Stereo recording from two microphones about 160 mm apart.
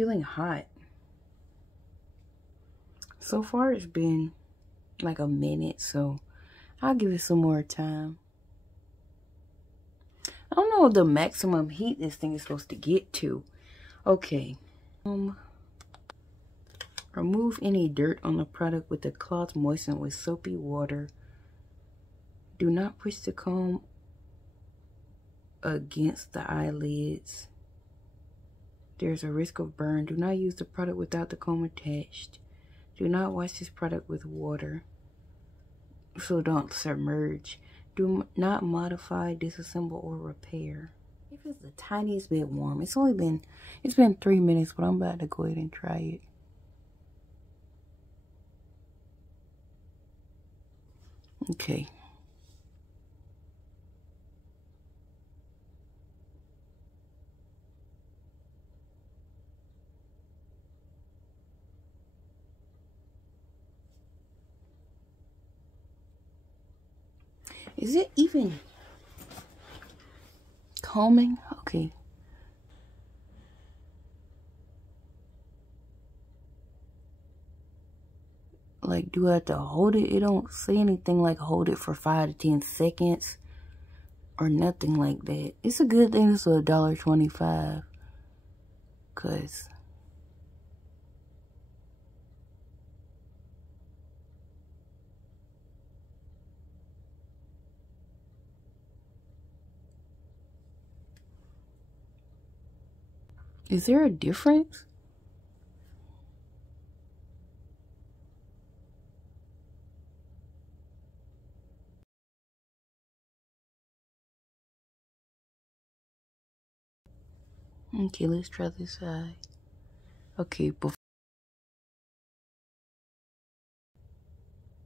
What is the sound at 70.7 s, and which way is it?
Speech, 20° right (ahead or behind).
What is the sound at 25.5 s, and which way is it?
Speech, 10° right (ahead or behind).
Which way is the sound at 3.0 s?
15° right (ahead or behind).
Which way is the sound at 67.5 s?
15° right (ahead or behind).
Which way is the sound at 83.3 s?
10° right (ahead or behind).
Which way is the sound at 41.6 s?
15° right (ahead or behind).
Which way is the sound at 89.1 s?
15° right (ahead or behind).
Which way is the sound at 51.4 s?
10° right (ahead or behind).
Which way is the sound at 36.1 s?
5° right (ahead or behind).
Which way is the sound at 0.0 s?
Centre (ahead or behind).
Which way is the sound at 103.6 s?
15° right (ahead or behind).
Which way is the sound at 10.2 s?
15° right (ahead or behind).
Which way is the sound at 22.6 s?
5° right (ahead or behind).